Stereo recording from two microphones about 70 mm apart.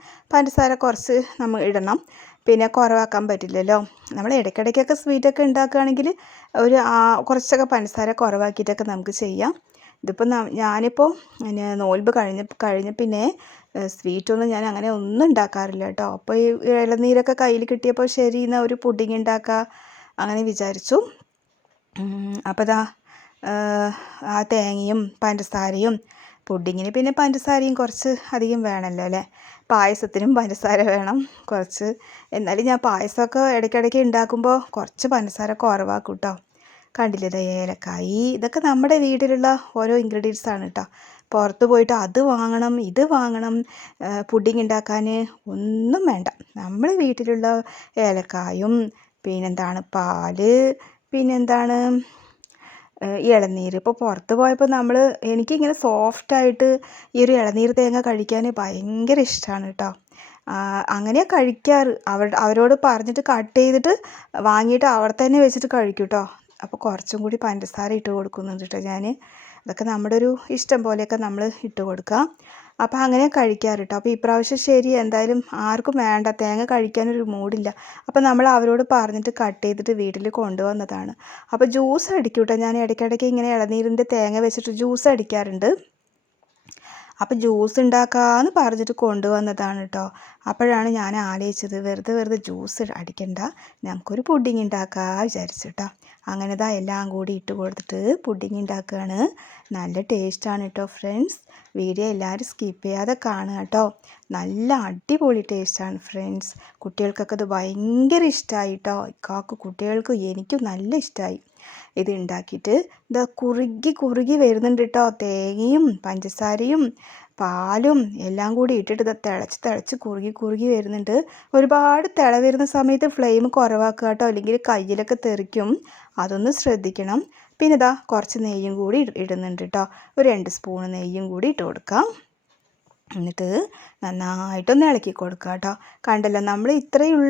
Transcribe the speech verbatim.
പഞ്ചസാര കുറച്ച് നമ്മൾ ഇടണം. പിന്നെ കുറവാക്കാൻ പറ്റില്ലല്ലോ. നമ്മൾ ഇടയ്ക്കിടയ്ക്കൊക്കെ സ്വീറ്റൊക്കെ ഉണ്ടാക്കുകയാണെങ്കിൽ ഒരു കുറച്ചൊക്കെ പഞ്ചസാര കുറവാക്കിയിട്ടൊക്കെ നമുക്ക് ചെയ്യാം. ഇതിപ്പോൾ ഞാനിപ്പോൾ പിന്നെ നോൽമ്പ് കഴിഞ്ഞ കഴിഞ്ഞ പിന്നെ സ്വീറ്റൊന്നും ഞാൻ അങ്ങനെ ഒന്നും ഉണ്ടാക്കാറില്ല കേട്ടോ. അപ്പോൾ ഈ ഇളനീരൊക്കെ കയ്യിൽ കിട്ടിയപ്പോൾ ശരി എന്നാൽ ഒരു പുഡിങ് ഉണ്ടാക്കുക അങ്ങനെ വിചാരിച്ചു. അപ്പോൾ ഇതാ ആ തേങ്ങയും പഞ്ചസാരയും, പുഡിങ്ങിന് പിന്നെ പഞ്ചസാരയും കുറച്ച് അധികം വേണമല്ലോ അല്ലേ, പായസത്തിനും പഞ്ചസാര വേണം കുറച്ച്. എന്നാലും ഞാൻ പായസമൊക്കെ ഇടയ്ക്കിടയ്ക്ക് ഉണ്ടാക്കുമ്പോൾ കുറച്ച് പഞ്ചസാര കുറവാക്കും കേട്ടോ. കണ്ടില്ലേ ഏലക്കായി, ഇതൊക്കെ നമ്മുടെ വീട്ടിലുള്ള ഓരോ ഇൻഗ്രീഡിയൻസ് ആണ് കേട്ടോ. പുറത്ത് പോയിട്ട് അത് വാങ്ങണം ഇത് വാങ്ങണം പുഡിങ് ഉണ്ടാക്കാൻ ഒന്നും വേണ്ട. നമ്മൾ വീട്ടിലുള്ള ഏലക്കായും പിന്നെന്താണ് പാല്, പിന്നെന്താണ് ഇളനീര്. ഇപ്പോൾ പുറത്ത് പോയപ്പോൾ നമ്മൾ എനിക്കിങ്ങനെ സോഫ്റ്റായിട്ട് ഈ ഒരു ഇളനീർ തേങ്ങ കഴിക്കാൻ ഭയങ്കര ഇഷ്ടമാണ് കേട്ടോ. അങ്ങനെയാണ് കഴിക്കാറ്. അവർ അവരോട് പറഞ്ഞിട്ട് കട്ട് ചെയ്തിട്ട് വാങ്ങിയിട്ട് അവിടെ തന്നെ വെച്ചിട്ട് കഴിക്കും കേട്ടോ. അപ്പോൾ കുറച്ചും കൂടി പഞ്ചസാര ഇട്ട് കൊടുക്കുന്നുണ്ട് കേട്ടോ ഞാൻ. അതൊക്കെ നമ്മുടെ ഒരു ഇഷ്ടം പോലെയൊക്കെ നമ്മൾ ഇട്ട് കൊടുക്കുക. അപ്പോൾ അങ്ങനെ കഴിക്കാറ് കേട്ടോ. അപ്പോൾ ഇപ്രാവശ്യം ശരി എന്തായാലും ആർക്കും വേണ്ട, തേങ്ങ കഴിക്കാനൊരു മൂഡില്ല. അപ്പോൾ നമ്മൾ അവരോട് പറഞ്ഞിട്ട് കട്ട് ചെയ്തിട്ട് വീട്ടിൽ കൊണ്ടുവന്നതാണ്. അപ്പോൾ ജ്യൂസ് അടിക്കും കേട്ടോ. ഞാൻ ഇടയ്ക്കിടയ്ക്ക് ഇങ്ങനെ ഇളനീരിൻ്റെ തേങ്ങ വെച്ചിട്ട് ജ്യൂസ് അടിക്കാറുണ്ട്. അപ്പോൾ ജ്യൂസ് ഉണ്ടാക്കാമെന്ന് പറഞ്ഞിട്ട് കൊണ്ടുവന്നതാണ് കേട്ടോ. അപ്പോഴാണ് ഞാൻ ആലോചിച്ചത് വെറുതെ വെറുതെ ജ്യൂസ് അടിക്കണ്ട, നമുക്കൊരു പുഡിങ് ഉണ്ടാക്കാം വിചാരിച്ചു കേട്ടോ. അങ്ങനെ ഇതാ എല്ലാം കൂടി ഇട്ട് കൊടുത്തിട്ട് പുഡിങ് ഉണ്ടാക്കുകയാണ്. നല്ല ടേസ്റ്റാണ് കേട്ടോ ഫ്രണ്ട്സ്. വീഡിയോ എല്ലാവരും സ്കിപ്പ് ചെയ്യാതെ കാണുക കേട്ടോ. നല്ല അടിപൊളി ടേസ്റ്റാണ് ഫ്രണ്ട്സ്. കുട്ടികൾക്കൊക്കെ ഇത് ഭയങ്കര ഇഷ്ടമായി കേട്ടോ. ഇക്കാക്ക് കുട്ടികൾക്ക് എനിക്കും നല്ല ഇഷ്ടമായി. ഇത് ഉണ്ടാക്കിയിട്ട് ഇതാ കുറുകി കുറുകി വരുന്നുണ്ട് കേട്ടോ. തേങ്ങയും പഞ്ചസാരയും പാലും എല്ലാം കൂടി ഇട്ടിട്ട് ഇത് തിളച്ച് തിളച്ച് കുറുകി കുറുകി വരുന്നുണ്ട്. ഒരുപാട് തിള വരുന്ന സമയത്ത് ഫ്ലെയിം കുറവാക്കുക കേട്ടോ, അല്ലെങ്കിൽ കയ്യിലൊക്കെ തെറിക്കും. അതൊന്ന് ശ്രദ്ധിക്കണം. പിന്നെ ഇതാ കുറച്ച് നെയ്യും കൂടി ഇടുന്നുണ്ട് കേട്ടോ. ഒരു രണ്ട് സ്പൂൺ നെയ്യും കൂടി ഇട്ട് കൊടുക്കാം. എന്നിട്ട് നന്നായിട്ടൊന്ന് ഇളക്കി കൊടുക്കുക കേട്ടോ. കണ്ടല്ലോ, നമ്മൾ ഇത്രയുള്ള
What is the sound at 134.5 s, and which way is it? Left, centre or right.
Speech, left.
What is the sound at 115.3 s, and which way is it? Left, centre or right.
A woman's voice, left.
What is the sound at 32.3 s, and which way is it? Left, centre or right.
Speech, left.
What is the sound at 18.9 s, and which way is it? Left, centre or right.
Speech, left.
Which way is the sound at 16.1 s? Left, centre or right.
Left.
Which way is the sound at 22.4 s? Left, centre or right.
Left.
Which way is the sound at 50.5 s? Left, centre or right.
Left.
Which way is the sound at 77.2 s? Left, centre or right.
Left.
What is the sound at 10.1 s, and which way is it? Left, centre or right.
A woman's voice, left.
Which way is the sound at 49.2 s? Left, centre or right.
Left.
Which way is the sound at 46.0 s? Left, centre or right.
Left.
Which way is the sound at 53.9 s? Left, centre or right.
Left.